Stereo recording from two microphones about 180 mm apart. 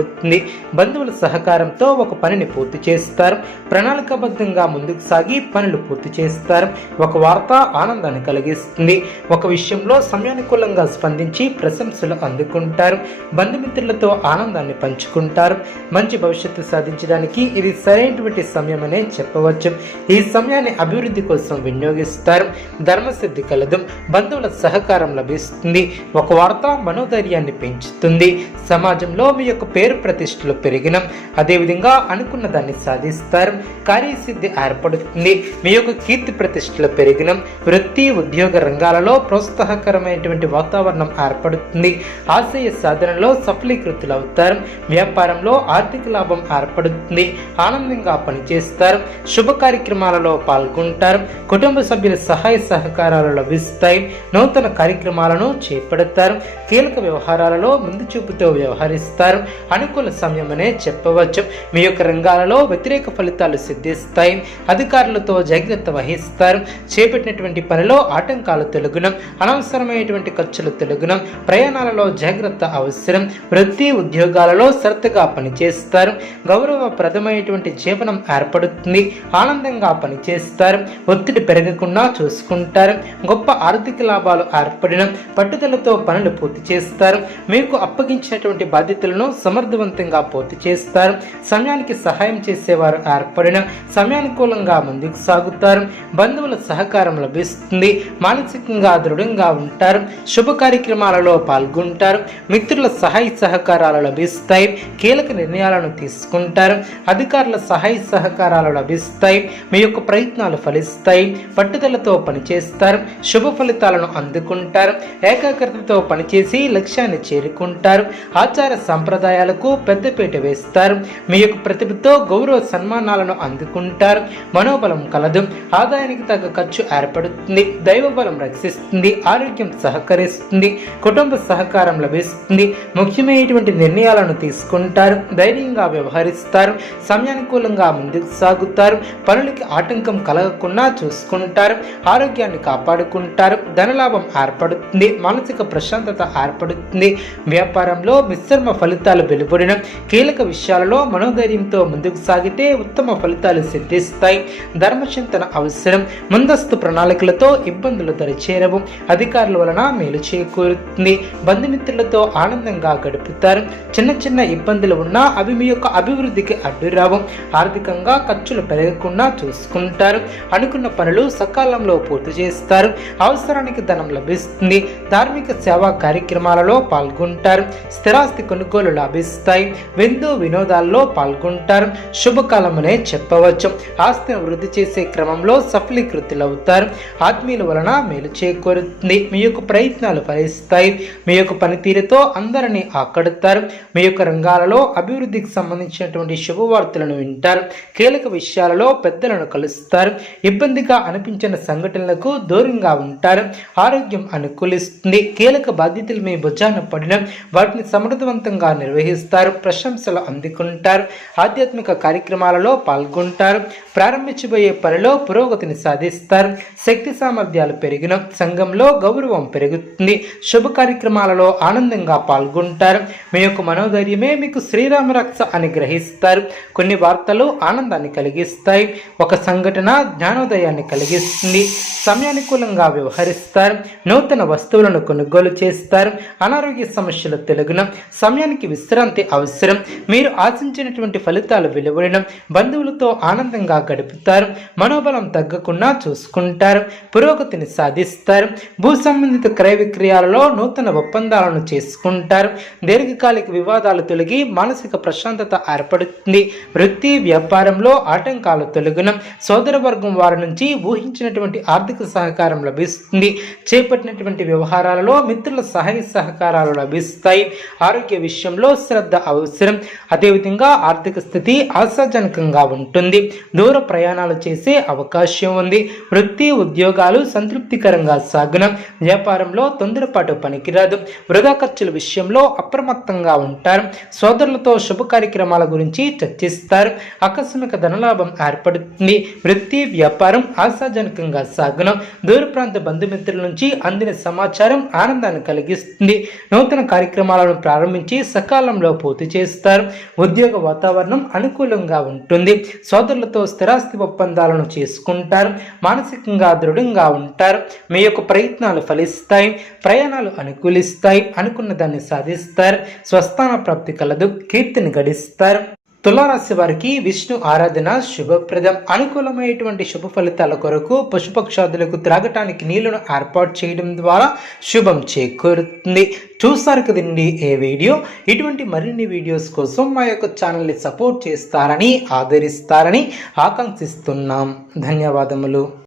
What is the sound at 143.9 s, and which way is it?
Speech, centre (ahead or behind).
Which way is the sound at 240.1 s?
Centre (ahead or behind).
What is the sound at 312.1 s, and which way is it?
Speech, centre (ahead or behind).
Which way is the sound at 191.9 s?
5° right (ahead or behind).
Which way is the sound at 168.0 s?
10° right (ahead or behind).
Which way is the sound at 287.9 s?
Centre (ahead or behind).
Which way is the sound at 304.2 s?
15° right (ahead or behind).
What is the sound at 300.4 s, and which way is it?
Speech, 20° right (ahead or behind).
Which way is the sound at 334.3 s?
15° right (ahead or behind).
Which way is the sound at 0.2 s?
Centre (ahead or behind).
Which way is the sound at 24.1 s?
Centre (ahead or behind).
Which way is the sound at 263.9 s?
10° right (ahead or behind).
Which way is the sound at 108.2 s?
15° right (ahead or behind).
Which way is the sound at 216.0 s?
10° right (ahead or behind).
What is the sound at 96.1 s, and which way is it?
Speech, 10° right (ahead or behind).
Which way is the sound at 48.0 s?
10° right (ahead or behind).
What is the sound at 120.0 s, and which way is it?
Speech, 5° right (ahead or behind).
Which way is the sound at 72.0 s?
5° right (ahead or behind).